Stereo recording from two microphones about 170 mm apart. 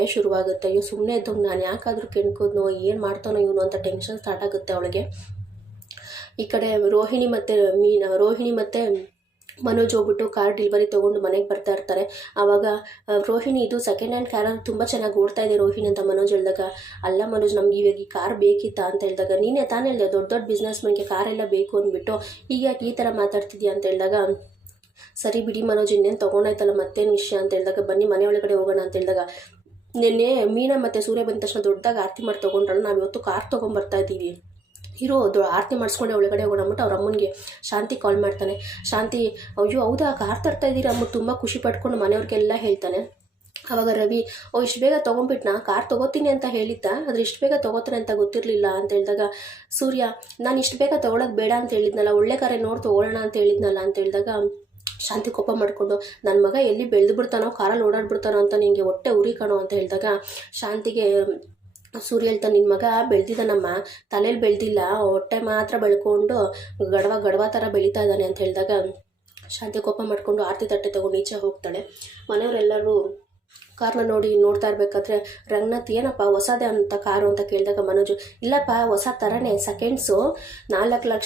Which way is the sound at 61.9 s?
20° right (ahead or behind).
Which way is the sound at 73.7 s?
20° right (ahead or behind).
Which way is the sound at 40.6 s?
15° right (ahead or behind).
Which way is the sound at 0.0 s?
20° right (ahead or behind).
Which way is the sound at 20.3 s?
15° right (ahead or behind).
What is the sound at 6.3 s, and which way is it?
Speech, 20° right (ahead or behind).